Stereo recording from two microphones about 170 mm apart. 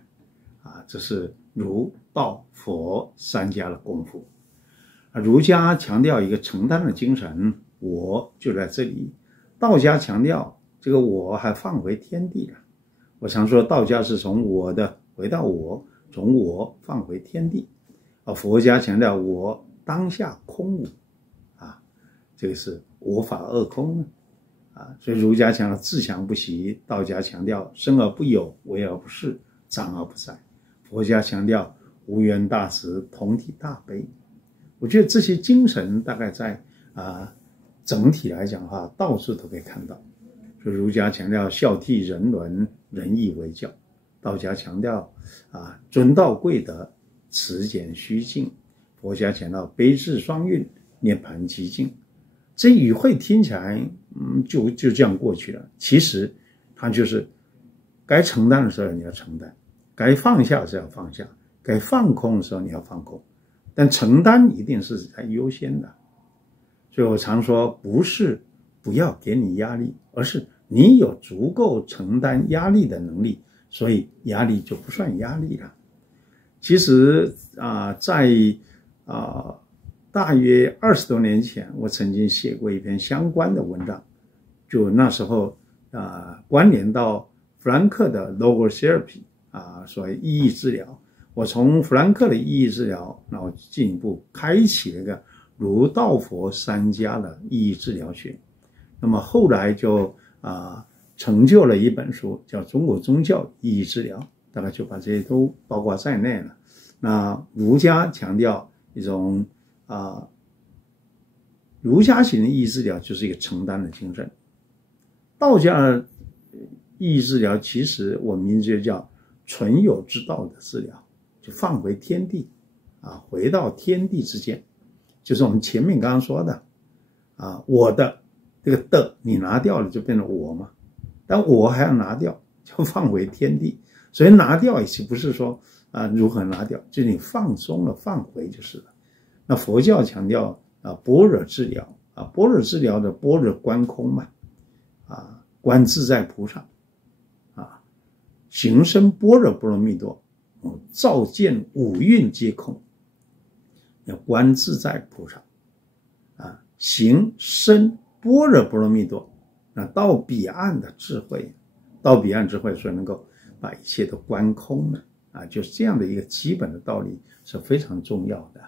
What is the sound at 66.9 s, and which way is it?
Speech, 15° left (ahead or behind).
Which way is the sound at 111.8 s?
15° left (ahead or behind).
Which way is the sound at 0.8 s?
10° left (ahead or behind).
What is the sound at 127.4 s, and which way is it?
Speech, 20° left (ahead or behind).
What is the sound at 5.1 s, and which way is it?
Speech, 10° left (ahead or behind).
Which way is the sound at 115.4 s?
15° left (ahead or behind).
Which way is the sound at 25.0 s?
15° left (ahead or behind).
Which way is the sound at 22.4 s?
15° left (ahead or behind).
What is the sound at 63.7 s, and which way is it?
Speech, 15° left (ahead or behind).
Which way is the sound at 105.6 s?
20° left (ahead or behind).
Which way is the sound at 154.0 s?
15° left (ahead or behind).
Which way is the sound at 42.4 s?
10° left (ahead or behind).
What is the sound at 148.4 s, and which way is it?
Speech, 20° left (ahead or behind).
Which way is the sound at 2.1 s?
10° left (ahead or behind).